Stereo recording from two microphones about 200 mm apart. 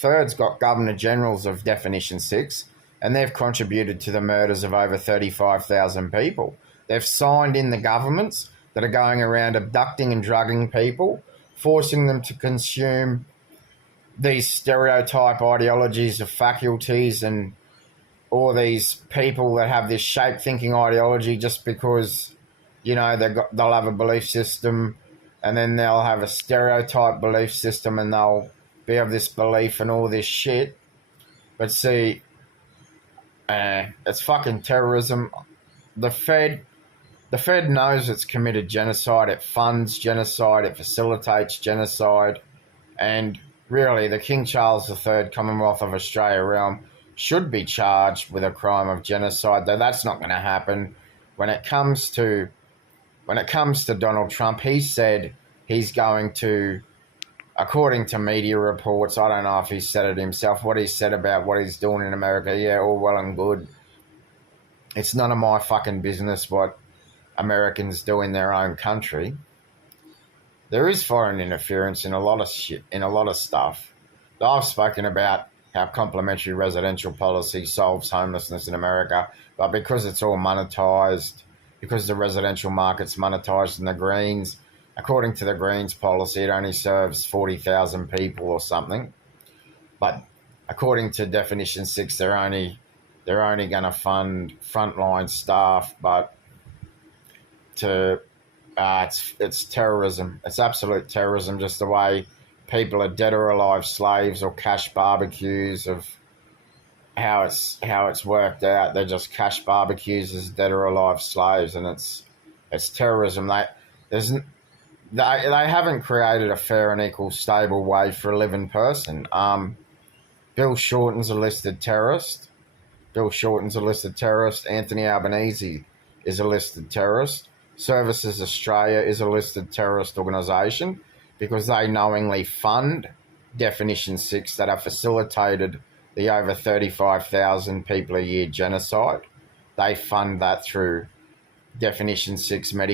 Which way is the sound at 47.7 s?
30° right (ahead or behind).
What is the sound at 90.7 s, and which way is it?
Speech, 30° right (ahead or behind).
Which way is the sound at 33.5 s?
30° right (ahead or behind).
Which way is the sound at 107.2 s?
30° right (ahead or behind).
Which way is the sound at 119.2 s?
25° right (ahead or behind).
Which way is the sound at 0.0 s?
40° right (ahead or behind).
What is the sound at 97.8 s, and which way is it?
Speech, 30° right (ahead or behind).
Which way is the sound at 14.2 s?
35° right (ahead or behind).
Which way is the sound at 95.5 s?
30° right (ahead or behind).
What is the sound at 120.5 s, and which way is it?
Speech, 30° right (ahead or behind).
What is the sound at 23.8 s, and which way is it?
Speech, 35° right (ahead or behind).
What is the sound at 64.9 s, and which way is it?
Speech, 30° right (ahead or behind).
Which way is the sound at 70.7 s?
30° right (ahead or behind).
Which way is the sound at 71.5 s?
30° right (ahead or behind).